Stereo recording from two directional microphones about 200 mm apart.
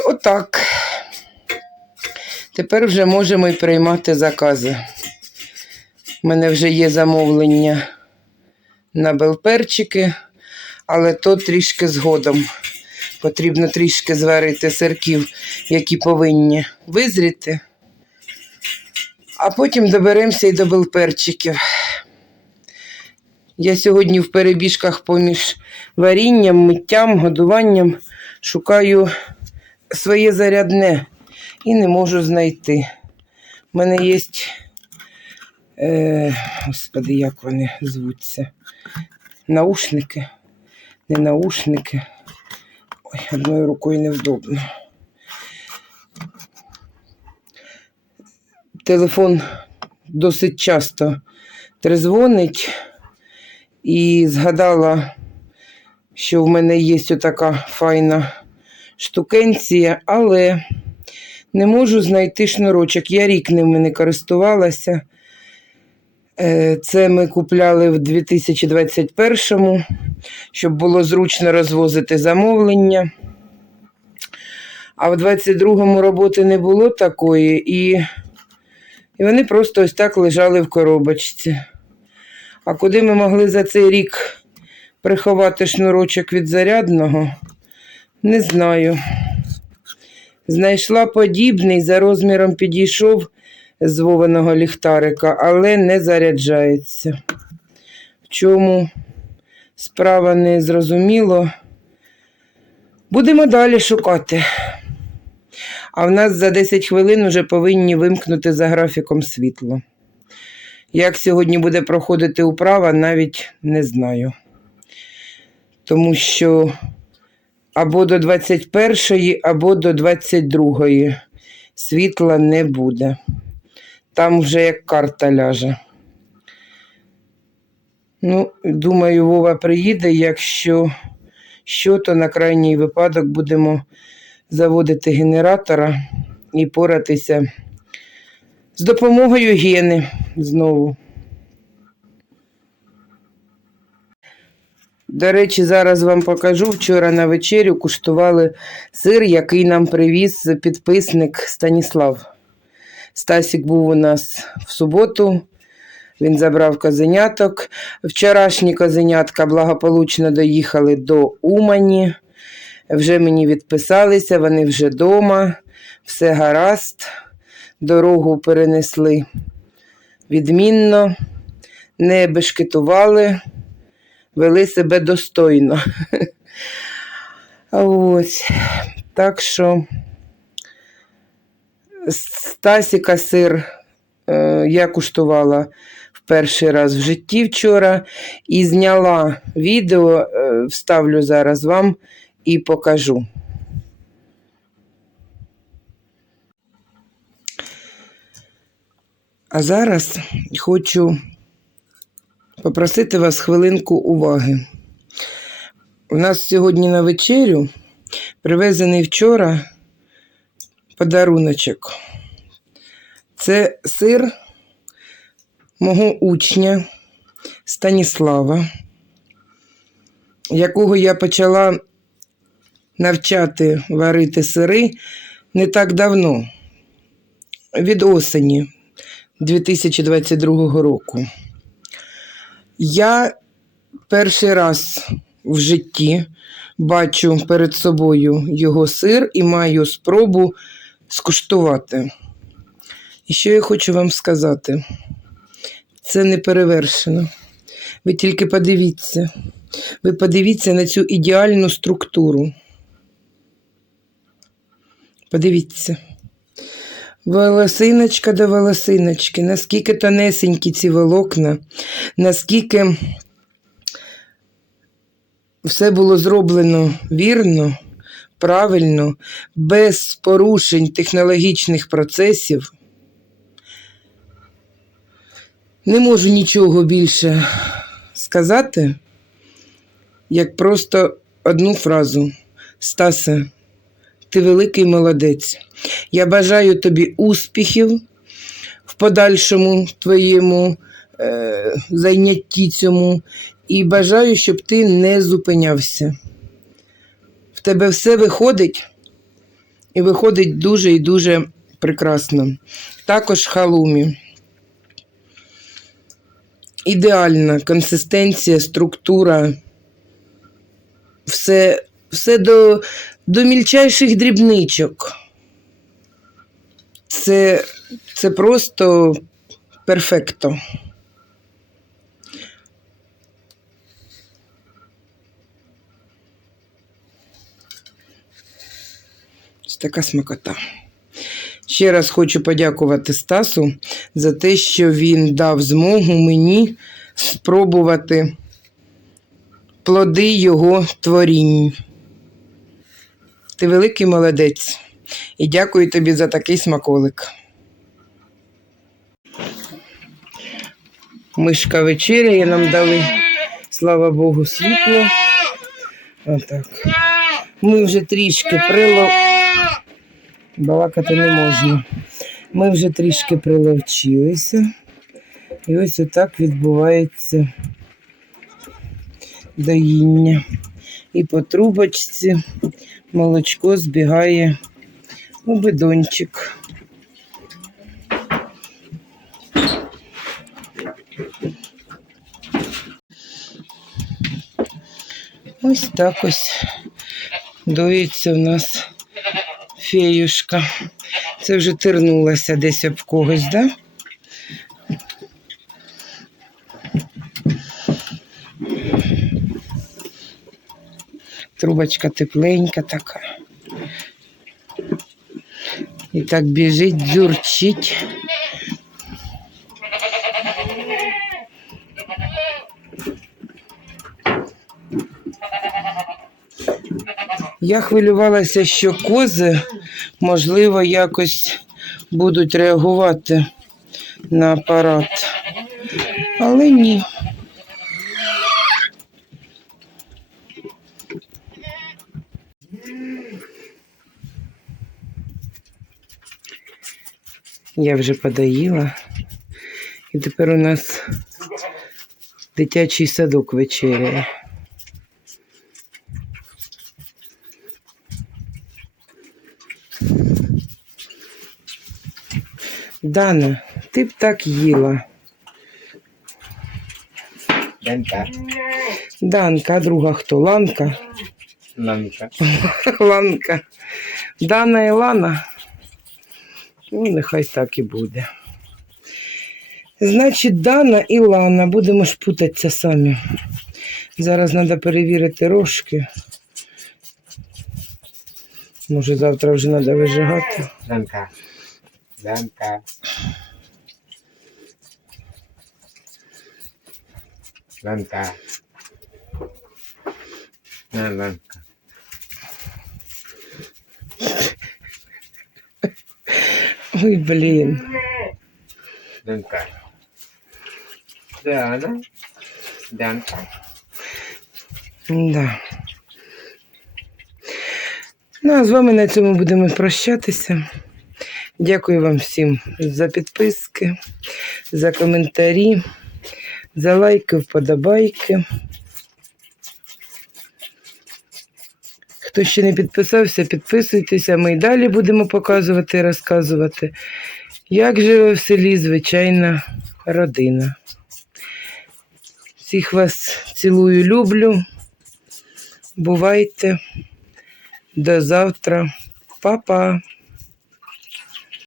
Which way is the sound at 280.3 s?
10° right (ahead or behind).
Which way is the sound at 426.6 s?
10° right (ahead or behind).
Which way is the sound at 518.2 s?
20° right (ahead or behind).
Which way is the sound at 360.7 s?
10° right (ahead or behind).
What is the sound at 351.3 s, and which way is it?
Speech, centre (ahead or behind).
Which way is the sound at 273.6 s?
10° right (ahead or behind).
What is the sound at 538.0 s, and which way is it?
Speech, 5° right (ahead or behind).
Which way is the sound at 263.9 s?
20° right (ahead or behind).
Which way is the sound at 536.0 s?
5° right (ahead or behind).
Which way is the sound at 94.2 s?
5° left (ahead or behind).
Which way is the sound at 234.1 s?
20° right (ahead or behind).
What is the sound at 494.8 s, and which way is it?
Dog, 15° right (ahead or behind).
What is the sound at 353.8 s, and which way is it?
Speech, 5° right (ahead or behind).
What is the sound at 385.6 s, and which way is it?
Speech, 5° right (ahead or behind).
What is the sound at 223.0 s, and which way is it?
Speech, 15° right (ahead or behind).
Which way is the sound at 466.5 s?
5° right (ahead or behind).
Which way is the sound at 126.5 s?
Centre (ahead or behind).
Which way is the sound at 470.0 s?
30° right (ahead or behind).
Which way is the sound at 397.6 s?
5° right (ahead or behind).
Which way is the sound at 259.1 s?
10° right (ahead or behind).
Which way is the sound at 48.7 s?
Centre (ahead or behind).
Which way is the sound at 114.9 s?
Centre (ahead or behind).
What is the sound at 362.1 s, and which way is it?
Speech, 10° right (ahead or behind).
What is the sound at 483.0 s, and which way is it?
Speech, 20° right (ahead or behind).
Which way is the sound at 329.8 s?
5° right (ahead or behind).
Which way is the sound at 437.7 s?
Centre (ahead or behind).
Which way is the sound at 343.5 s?
10° right (ahead or behind).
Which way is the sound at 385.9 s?
5° right (ahead or behind).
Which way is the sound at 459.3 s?
20° right (ahead or behind).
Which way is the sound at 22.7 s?
5° right (ahead or behind).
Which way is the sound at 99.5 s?
Centre (ahead or behind).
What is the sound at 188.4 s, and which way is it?
Speech, centre (ahead or behind).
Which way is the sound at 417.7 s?
20° left (ahead or behind).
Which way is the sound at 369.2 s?
10° right (ahead or behind).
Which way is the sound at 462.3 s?
20° right (ahead or behind).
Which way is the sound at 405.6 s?
10° right (ahead or behind).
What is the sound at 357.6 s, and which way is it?
Speech, 10° right (ahead or behind).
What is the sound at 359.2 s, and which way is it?
Goat, 10° left (ahead or behind).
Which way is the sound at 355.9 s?
10° right (ahead or behind).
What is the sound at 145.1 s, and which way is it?
Speech, centre (ahead or behind).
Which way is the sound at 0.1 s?
5° right (ahead or behind).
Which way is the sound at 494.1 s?
15° right (ahead or behind).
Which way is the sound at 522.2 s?
20° right (ahead or behind).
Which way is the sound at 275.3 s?
20° right (ahead or behind).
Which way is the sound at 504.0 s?
Centre (ahead or behind).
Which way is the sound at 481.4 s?
5° right (ahead or behind).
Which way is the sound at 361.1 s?
10° left (ahead or behind).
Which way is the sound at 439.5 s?
Centre (ahead or behind).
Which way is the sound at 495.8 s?
15° right (ahead or behind).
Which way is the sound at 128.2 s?
5° left (ahead or behind).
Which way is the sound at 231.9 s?
15° right (ahead or behind).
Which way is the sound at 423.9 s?
10° right (ahead or behind).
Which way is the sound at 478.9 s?
30° right (ahead or behind).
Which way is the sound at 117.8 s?
Centre (ahead or behind).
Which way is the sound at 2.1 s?
5° right (ahead or behind).